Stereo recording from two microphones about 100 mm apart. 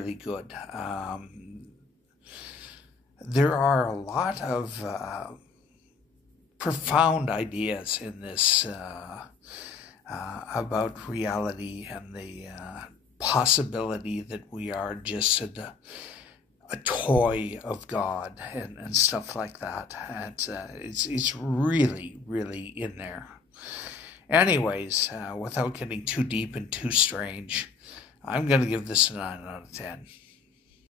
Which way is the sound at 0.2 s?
5° right (ahead or behind).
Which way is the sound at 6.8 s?
10° right (ahead or behind).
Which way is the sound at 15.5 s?
10° right (ahead or behind).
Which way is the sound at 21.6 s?
15° right (ahead or behind).